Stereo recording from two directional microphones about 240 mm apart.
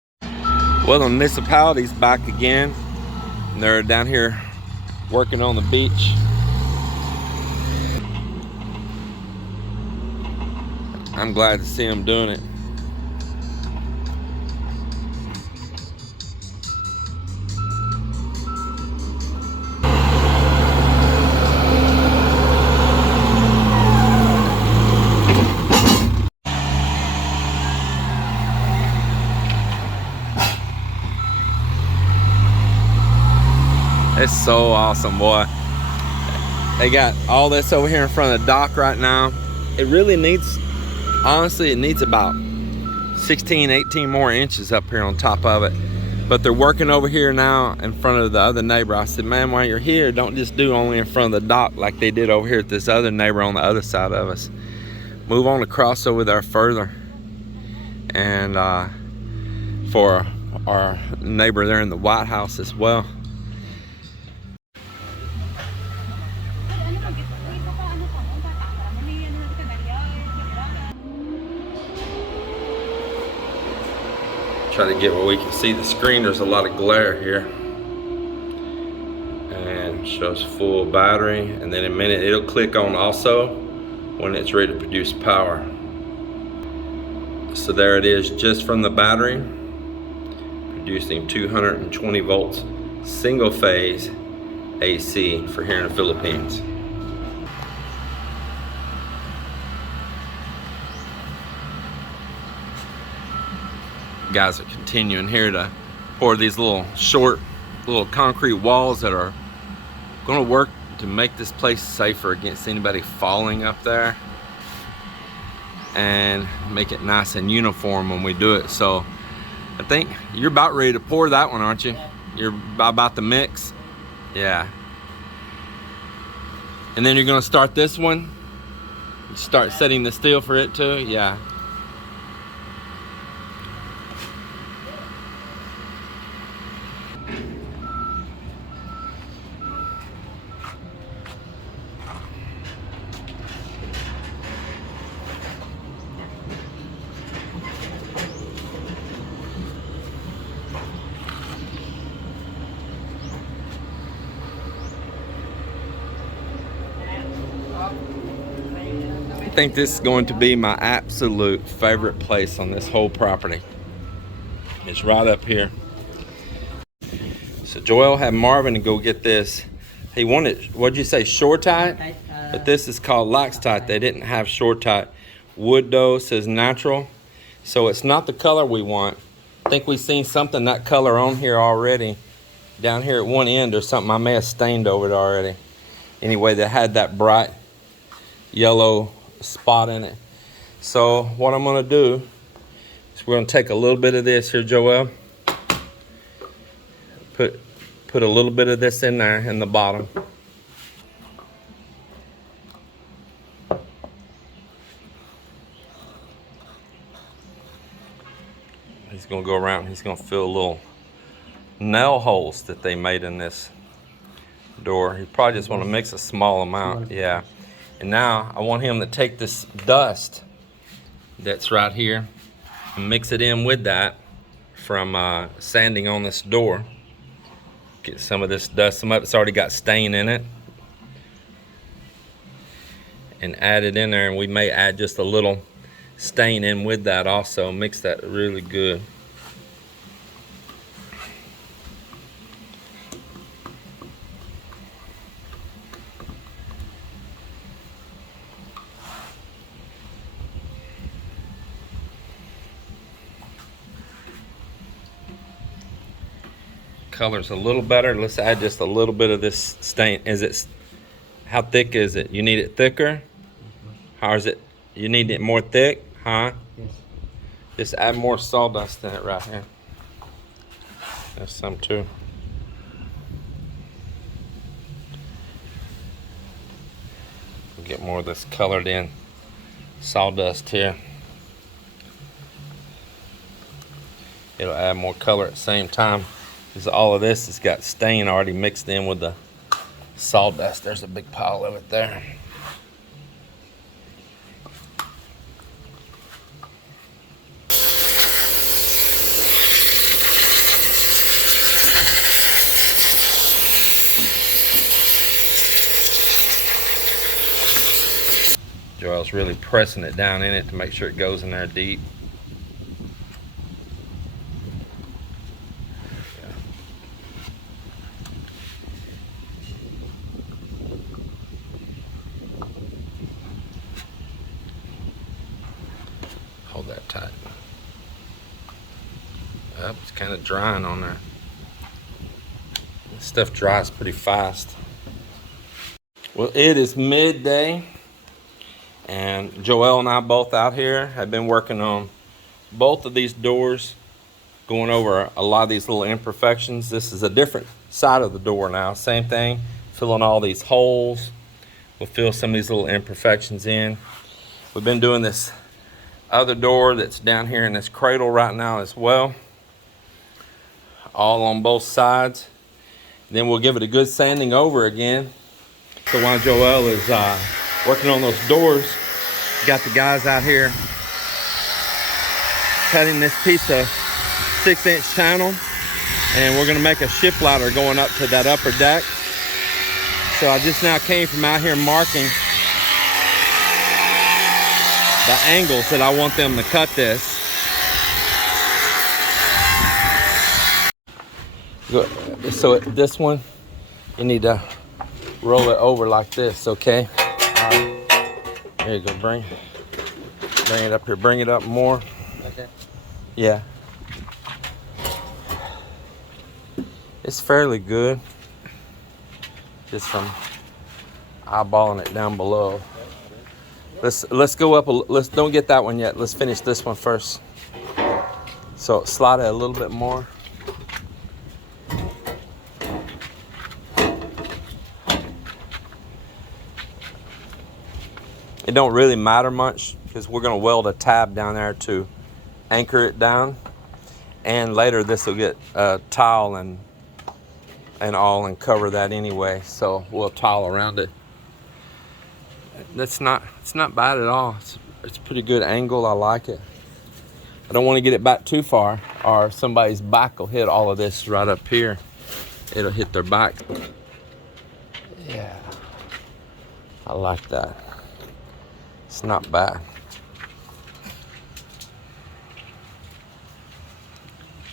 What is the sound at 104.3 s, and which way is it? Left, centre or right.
Speech, centre.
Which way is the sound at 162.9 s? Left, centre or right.
Left.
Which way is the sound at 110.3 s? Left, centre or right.
Centre.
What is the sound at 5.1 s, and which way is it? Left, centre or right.
Speech, left.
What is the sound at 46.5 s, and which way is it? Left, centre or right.
Speech, centre.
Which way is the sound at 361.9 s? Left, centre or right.
Centre.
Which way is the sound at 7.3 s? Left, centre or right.
Right.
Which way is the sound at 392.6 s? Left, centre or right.
Centre.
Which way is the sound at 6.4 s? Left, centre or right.
Centre.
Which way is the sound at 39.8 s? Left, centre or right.
Centre.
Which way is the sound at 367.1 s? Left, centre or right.
Left.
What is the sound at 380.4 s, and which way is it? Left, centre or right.
Speech, centre.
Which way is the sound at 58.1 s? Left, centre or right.
Centre.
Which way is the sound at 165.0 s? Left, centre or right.
Left.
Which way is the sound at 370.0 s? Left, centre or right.
Centre.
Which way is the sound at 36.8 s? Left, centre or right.
Centre.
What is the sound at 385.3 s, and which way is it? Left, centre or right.
Speech, centre.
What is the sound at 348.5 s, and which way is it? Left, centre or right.
Speech, centre.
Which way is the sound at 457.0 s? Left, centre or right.
Left.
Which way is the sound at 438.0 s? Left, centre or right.
Centre.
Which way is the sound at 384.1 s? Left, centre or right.
Right.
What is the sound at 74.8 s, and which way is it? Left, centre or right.
Speech, centre.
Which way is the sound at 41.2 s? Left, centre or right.
Centre.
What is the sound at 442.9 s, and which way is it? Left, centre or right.
Speech, centre.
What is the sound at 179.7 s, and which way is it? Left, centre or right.
Speech, left.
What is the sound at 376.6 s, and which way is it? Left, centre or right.
Speech, centre.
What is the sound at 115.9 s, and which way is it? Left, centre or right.
Frog, centre.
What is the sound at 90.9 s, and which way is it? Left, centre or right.
Speech, centre.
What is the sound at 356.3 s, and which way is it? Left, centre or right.
Speech, centre.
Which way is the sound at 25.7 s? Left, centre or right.
Centre.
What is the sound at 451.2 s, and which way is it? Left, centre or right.
Speech, centre.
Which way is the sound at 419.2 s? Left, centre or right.
Left.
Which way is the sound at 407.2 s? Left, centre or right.
Centre.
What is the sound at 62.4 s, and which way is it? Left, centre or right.
Speech, left.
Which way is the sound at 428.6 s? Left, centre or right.
Centre.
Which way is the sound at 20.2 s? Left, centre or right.
Centre.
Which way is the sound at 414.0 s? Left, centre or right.
Centre.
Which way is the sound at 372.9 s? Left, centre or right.
Centre.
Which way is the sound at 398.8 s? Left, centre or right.
Left.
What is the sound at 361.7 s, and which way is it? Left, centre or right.
Speech, left.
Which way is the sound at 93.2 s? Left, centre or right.
Centre.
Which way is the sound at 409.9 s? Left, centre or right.
Left.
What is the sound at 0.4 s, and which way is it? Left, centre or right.
Speech, centre.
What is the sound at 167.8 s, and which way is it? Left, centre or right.
Speech, centre.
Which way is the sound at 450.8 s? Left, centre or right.
Left.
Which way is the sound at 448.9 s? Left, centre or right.
Left.